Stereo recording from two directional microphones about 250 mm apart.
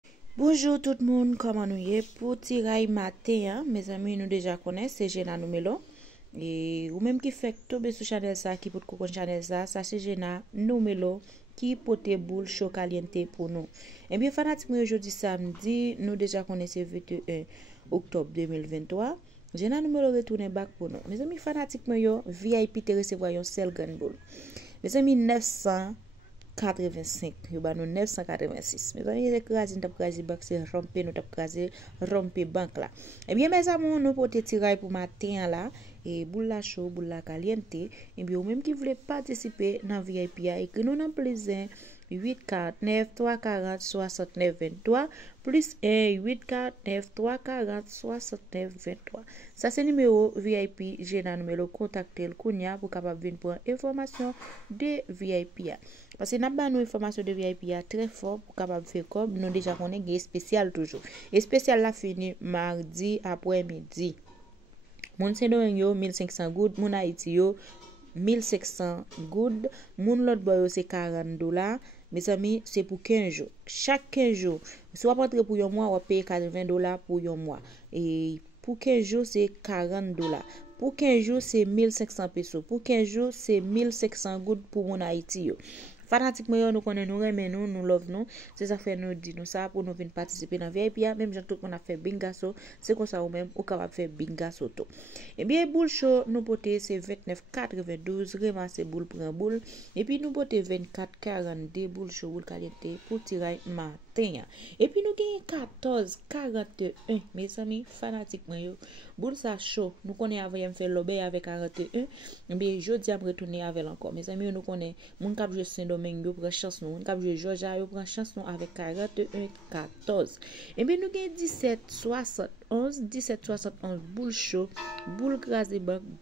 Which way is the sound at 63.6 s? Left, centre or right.
Centre.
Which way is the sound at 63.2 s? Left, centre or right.
Centre.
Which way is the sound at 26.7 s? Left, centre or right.
Centre.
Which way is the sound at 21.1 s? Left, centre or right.
Centre.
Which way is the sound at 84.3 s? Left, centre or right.
Centre.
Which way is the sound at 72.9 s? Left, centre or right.
Centre.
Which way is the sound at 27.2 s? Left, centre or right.
Centre.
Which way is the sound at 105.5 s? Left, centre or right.
Centre.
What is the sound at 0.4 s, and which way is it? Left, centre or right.
Speech, centre.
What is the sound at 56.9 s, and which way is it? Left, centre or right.
Speech, centre.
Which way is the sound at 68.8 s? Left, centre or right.
Centre.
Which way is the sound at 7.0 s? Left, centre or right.
Centre.